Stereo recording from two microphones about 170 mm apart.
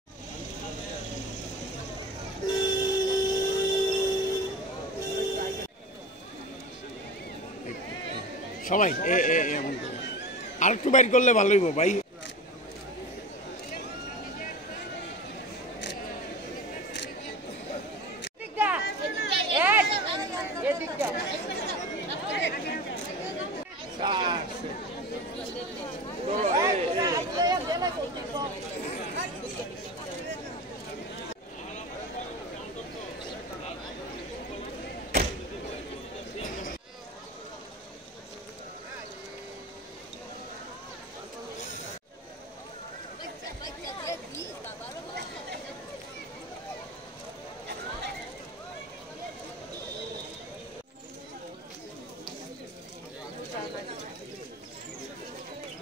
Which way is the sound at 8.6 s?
50° left (ahead or behind).